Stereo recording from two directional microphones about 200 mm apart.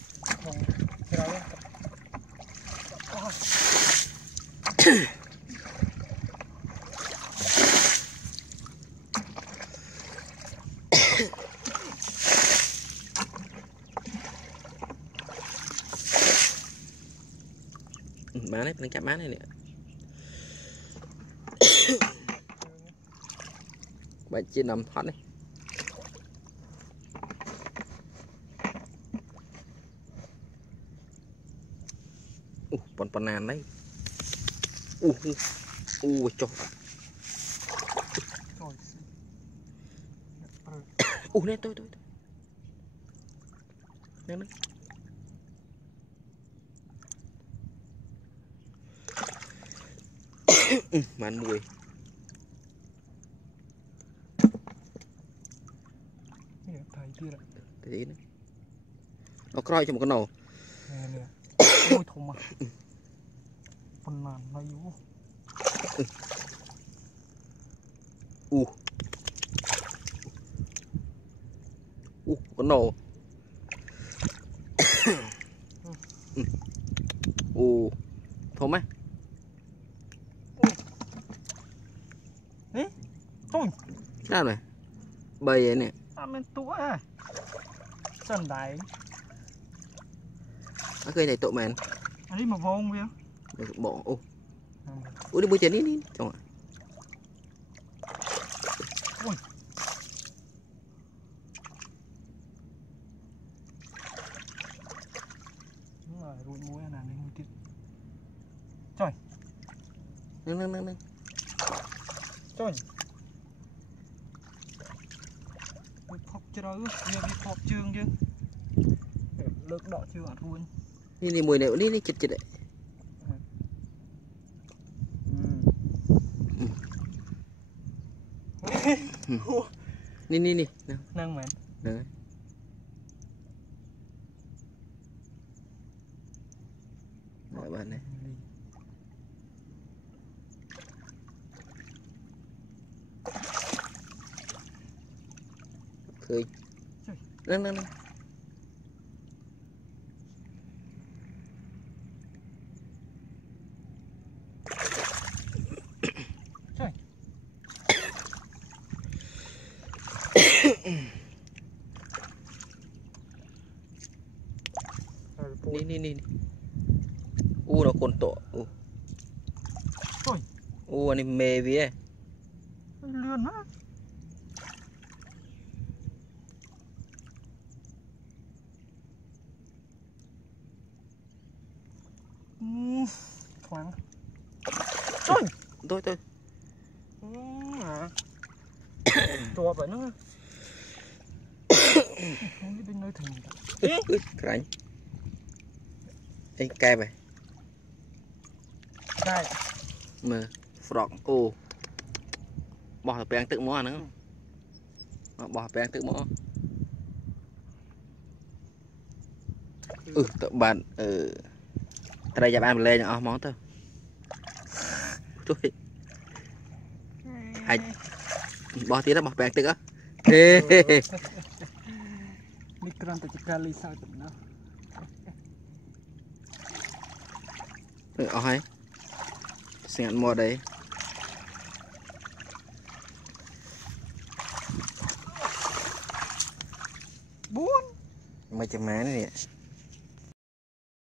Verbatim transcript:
bán đấy, đang chạm bán này nè. Bạn trên nằm hot đấy. Uh, con con nàn đấy. Uh, uh, uh, cho. Uh, này tôi tôi. Nè nè. Màn mùi. Tí nữa. Nó coi cho một con nổ. Nè nè. Ôi thùng mà. Con nàn này vô. U. U, con nổ. U. Thùng á. Ê, thôi. Sao này? Bầy ấy nè. À, mình tụi à. Sân đáy. Nó cây này tụi mình. Ở đây mà vông vậy. Được bộ. Ô. Ủa đi bôi chân đi đi. Chồng ạ. Ôi. Đúng rồi, rụi mũi là này mũi tiết. Trời. Nâng nâng nâng nâng. Trời. Khóc chưa đâu, giờ đi khóc chương chứ. Lực đỏ chưa hạt luôn. Đi đi mùi này đi đi chịch chịch đấy. Đi đi đi. Nâng mày. Đấy. Đấy bạn này. Cười. Nâng nâng nâng. Đi đi đi. U nó con tổ. U. U anh em mê vì ấy. Lươn á. Khoan. Trời. Tôi tôi. À. Tua vậy nó. Không biết bên nơi thằng. Ê, rảnh. Ê, cay vậy. Cay. Mà frog ô. Bỏ hộp bèn tự mò nữa. Bỏ hộp bèn tự mò. Ừ, tụi bạn ừ. Ta đây dạp ăn lên nhỏ món thôi. Trời. Ai. Bỏ tí đó bỏ bèn tự á. Ê. Mikron ta sekali sao tụi nó. Ừ, ở hay. Xem mua đấy. Buồn. Mấy chấm má này nè.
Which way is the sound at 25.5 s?
Centre (ahead or behind).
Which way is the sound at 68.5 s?
15° left (ahead or behind).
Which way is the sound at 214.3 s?
Centre (ahead or behind).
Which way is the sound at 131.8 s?
15° left (ahead or behind).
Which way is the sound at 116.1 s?
15° left (ahead or behind).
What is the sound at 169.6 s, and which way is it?
Splash, 20° left (ahead or behind).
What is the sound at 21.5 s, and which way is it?
Sneeze, 25° left (ahead or behind).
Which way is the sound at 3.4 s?
45° right (ahead or behind).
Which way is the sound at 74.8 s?
15° left (ahead or behind).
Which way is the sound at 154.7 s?
5° right (ahead or behind).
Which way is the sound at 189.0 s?
Centre (ahead or behind).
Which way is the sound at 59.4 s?
15° left (ahead or behind).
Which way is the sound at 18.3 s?
25° left (ahead or behind).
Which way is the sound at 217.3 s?
5° left (ahead or behind).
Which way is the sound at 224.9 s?
20° right (ahead or behind).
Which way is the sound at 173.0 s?
15° left (ahead or behind).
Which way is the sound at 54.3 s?
30° left (ahead or behind).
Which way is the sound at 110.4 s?
15° left (ahead or behind).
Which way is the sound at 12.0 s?
40° right (ahead or behind).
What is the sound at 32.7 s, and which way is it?
Speech, 10° left (ahead or behind).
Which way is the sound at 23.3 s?
5° left (ahead or behind).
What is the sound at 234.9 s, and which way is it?
Splash, 15° left (ahead or behind).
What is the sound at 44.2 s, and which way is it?
Boat, 5° left (ahead or behind).